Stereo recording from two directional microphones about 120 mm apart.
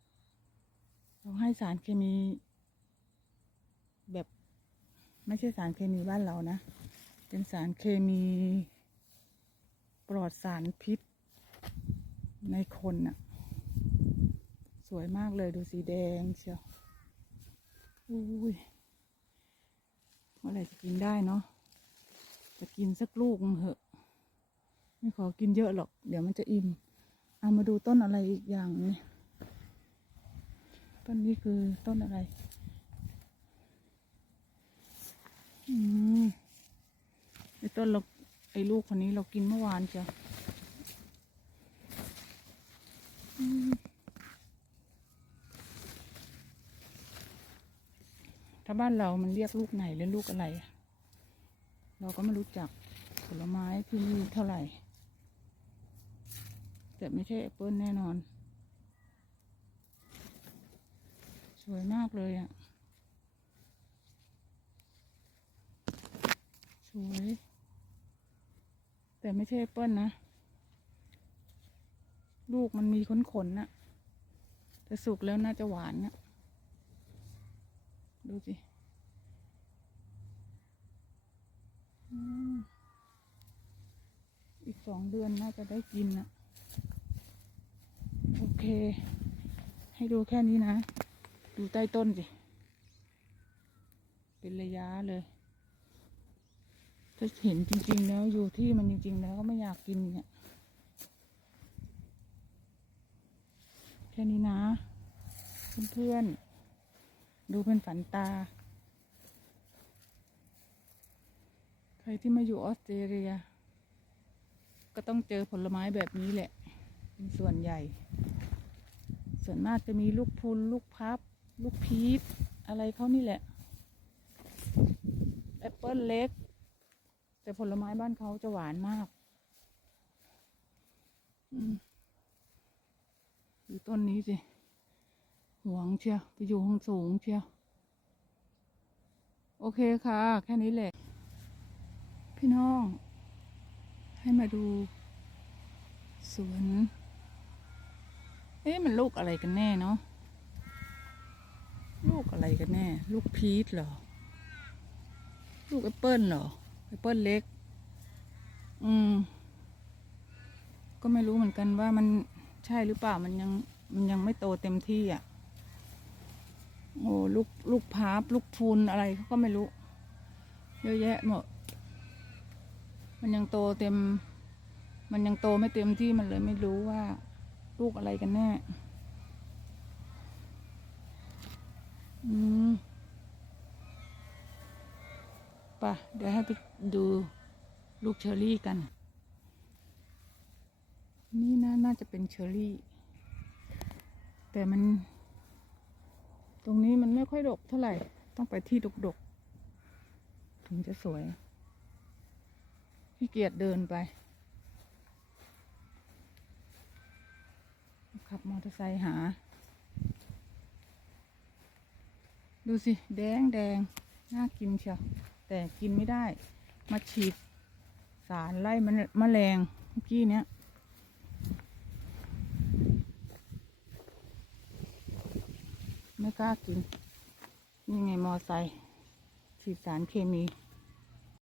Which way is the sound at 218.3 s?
10° left (ahead or behind).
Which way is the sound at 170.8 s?
5° right (ahead or behind).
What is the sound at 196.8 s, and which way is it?
Speech, 5° left (ahead or behind).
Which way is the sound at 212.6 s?
Centre (ahead or behind).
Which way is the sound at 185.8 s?
5° left (ahead or behind).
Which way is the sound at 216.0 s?
10° left (ahead or behind).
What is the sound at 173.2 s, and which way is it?
Speech, 5° right (ahead or behind).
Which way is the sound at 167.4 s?
10° right (ahead or behind).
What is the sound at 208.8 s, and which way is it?
Speech, 15° left (ahead or behind).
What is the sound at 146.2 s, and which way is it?
Speech, centre (ahead or behind).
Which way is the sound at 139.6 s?
Centre (ahead or behind).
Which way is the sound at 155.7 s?
25° right (ahead or behind).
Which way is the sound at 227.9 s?
10° right (ahead or behind).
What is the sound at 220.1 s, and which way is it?
Speech, 5° right (ahead or behind).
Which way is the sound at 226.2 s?
30° right (ahead or behind).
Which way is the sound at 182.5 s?
20° right (ahead or behind).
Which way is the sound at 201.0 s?
25° left (ahead or behind).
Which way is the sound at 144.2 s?
Centre (ahead or behind).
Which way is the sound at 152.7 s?
25° right (ahead or behind).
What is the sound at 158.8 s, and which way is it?
Speech, 15° right (ahead or behind).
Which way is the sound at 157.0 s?
10° right (ahead or behind).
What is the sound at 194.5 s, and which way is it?
Speech, 15° left (ahead or behind).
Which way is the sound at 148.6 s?
5° left (ahead or behind).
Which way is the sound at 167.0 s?
20° right (ahead or behind).